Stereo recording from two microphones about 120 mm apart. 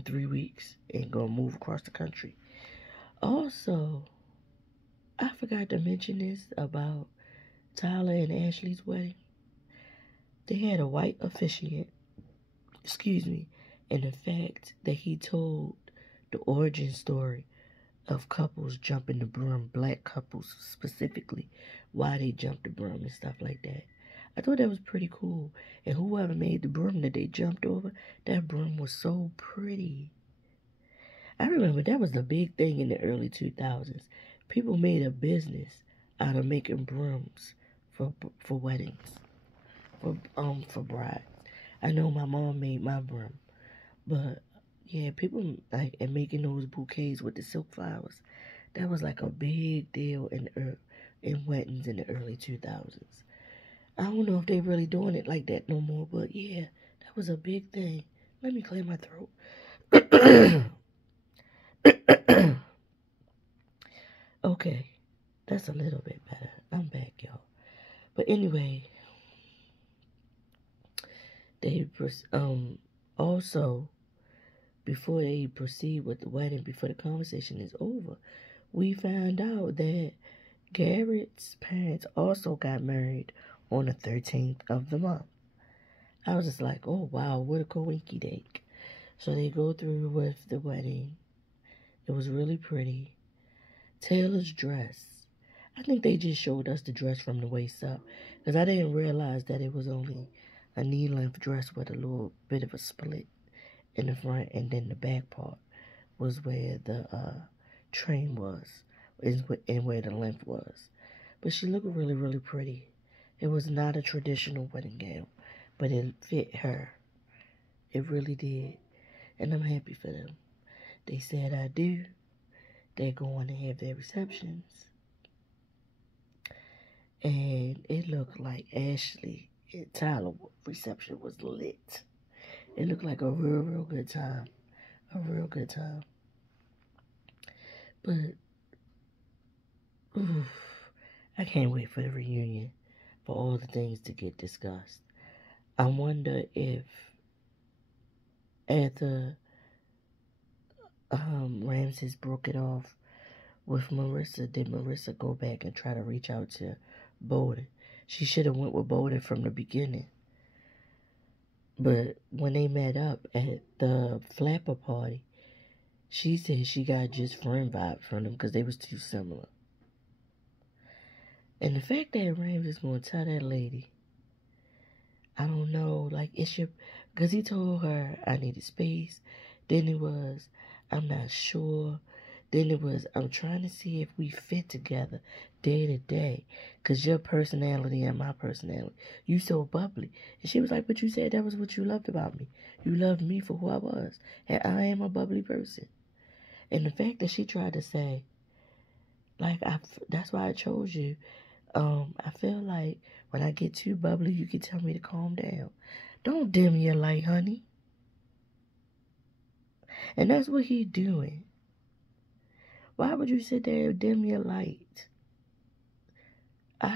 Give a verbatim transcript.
three weeks and gonna move across the country. Also, I forgot to mention this about Tyler and Ashley's wedding. They had a white officiant, excuse me, and the fact that he told the origin story of couples jumping the broom, black couples specifically, why they jumped the broom and stuff like that. I thought that was pretty cool. And whoever made the broom that they jumped over, that broom was so pretty. I remember that was the big thing in the early two thousands. People made a business out of making brooms for for weddings, for um for brides. I know my mom made my broom, but yeah, people like and making those bouquets with the silk flowers. That was like a big deal in the, in weddings in the early two thousands. I don't know if they really doing it like that no more, but yeah, that was a big thing. Let me clear my throat. Okay, that's a little bit better. I'm back, y'all. But anyway, they um also before they proceed with the wedding, before the conversation is over, we found out that Garrett's parents also got married on the thirteenth of the month. I was just like, oh wow, what a coinky dink. So they go through with the wedding. It was really pretty. Taylor's dress. I think they just showed us the dress from the waist up, because I didn't realize that it was only a knee-length dress with a little bit of a split in the front, and then the back part was where the uh, train was, and where the length was. But she looked really, really pretty. It was not a traditional wedding gown, but it fit her. It really did. And I'm happy for them. They said I do. They're going to have their receptions. And it looked like Ashley and Tyler's reception was lit. It looked like a real, real good time. A real good time. But, oof, I can't wait for the reunion. For all the things to get discussed. I wonder if after um, Ramses broke it off with Marissa, did Marissa go back and try to reach out to Bolden? She should have went with Bolden from the beginning. But when they met up at the Flapper party, she said she got just friend vibe from them because they was too similar. And the fact that Ramses is going to tell that lady, I don't know, like, it's your, because he told her I needed space. Then it was, I'm not sure. Then it was, I'm trying to see if we fit together day to day. Because your personality and my personality, you so bubbly. And she was like, but you said that was what you loved about me. You loved me for who I was. And I am a bubbly person. And the fact that she tried to say, like, I, that's why I chose you. Um, I feel like when I get too bubbly, you can tell me to calm down. Don't dim your light, honey. And that's what he's doing. Why would you sit there and dim your light?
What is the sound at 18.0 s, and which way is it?
Speech, 45° left (ahead or behind).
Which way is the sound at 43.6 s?
40° left (ahead or behind).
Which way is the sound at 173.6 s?
45° left (ahead or behind).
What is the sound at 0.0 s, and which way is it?
Speech, 40° left (ahead or behind).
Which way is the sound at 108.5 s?
40° left (ahead or behind).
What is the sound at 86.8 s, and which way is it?
Speech, 45° left (ahead or behind).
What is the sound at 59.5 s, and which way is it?
Throat clearing, 40° left (ahead or behind).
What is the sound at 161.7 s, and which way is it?
Speech, 55° left (ahead or behind).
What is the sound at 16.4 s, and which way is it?
Speech, 45° left (ahead or behind).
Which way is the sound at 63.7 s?
40° left (ahead or behind).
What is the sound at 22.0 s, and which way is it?
Speech, 50° left (ahead or behind).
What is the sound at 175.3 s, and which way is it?
Speech, 50° left (ahead or behind).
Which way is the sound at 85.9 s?
35° left (ahead or behind).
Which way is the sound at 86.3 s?
50° left (ahead or behind).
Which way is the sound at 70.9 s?
50° left (ahead or behind).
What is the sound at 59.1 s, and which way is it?
Speech, 30° left (ahead or behind).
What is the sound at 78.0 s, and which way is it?
Speech, 45° left (ahead or behind).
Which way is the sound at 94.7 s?
45° left (ahead or behind).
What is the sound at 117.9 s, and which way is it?
Speech, 40° left (ahead or behind).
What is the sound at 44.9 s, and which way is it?
Speech, 50° left (ahead or behind).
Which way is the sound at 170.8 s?
50° left (ahead or behind).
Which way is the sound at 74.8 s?
55° left (ahead or behind).